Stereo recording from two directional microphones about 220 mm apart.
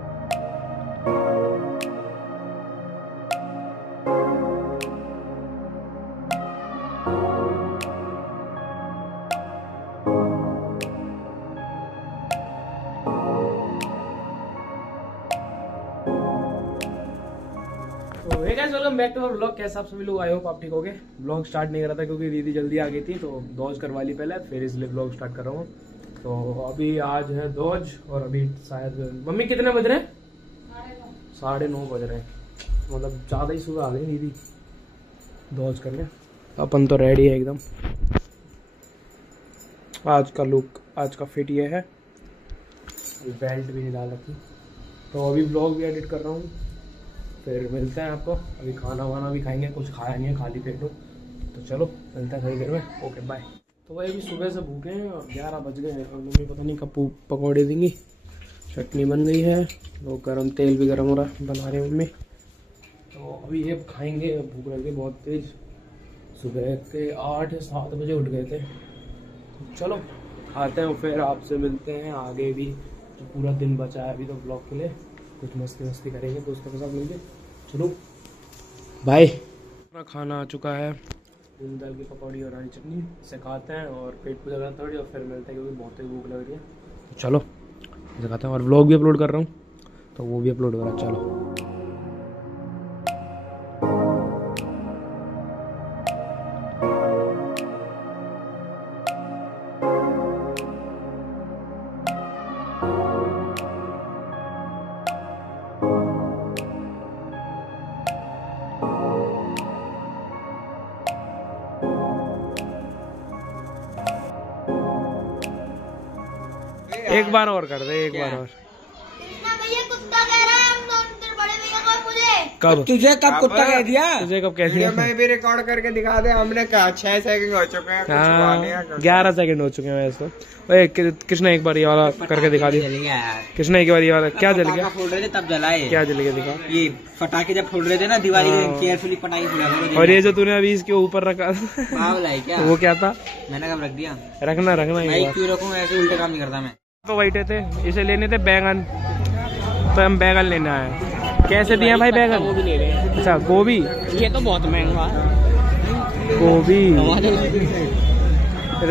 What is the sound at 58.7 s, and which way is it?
Speech, centre (ahead or behind).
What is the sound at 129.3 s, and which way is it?
A man's voice, 30° right (ahead or behind).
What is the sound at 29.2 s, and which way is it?
A man's voice, 15° right (ahead or behind).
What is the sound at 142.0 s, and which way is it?
Speech, 20° right (ahead or behind).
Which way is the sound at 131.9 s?
20° right (ahead or behind).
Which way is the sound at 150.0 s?
Centre (ahead or behind).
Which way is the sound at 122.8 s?
45° right (ahead or behind).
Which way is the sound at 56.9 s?
5° left (ahead or behind).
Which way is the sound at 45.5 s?
10° right (ahead or behind).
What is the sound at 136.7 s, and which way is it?
A man's voice, 10° left (ahead or behind).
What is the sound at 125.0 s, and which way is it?
Speech, 45° right (ahead or behind).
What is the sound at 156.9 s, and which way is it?
Speech, 20° right (ahead or behind).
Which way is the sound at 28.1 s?
5° right (ahead or behind).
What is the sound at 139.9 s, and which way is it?
Speech, 5° left (ahead or behind).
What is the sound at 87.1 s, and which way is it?
A man's voice, 5° right (ahead or behind).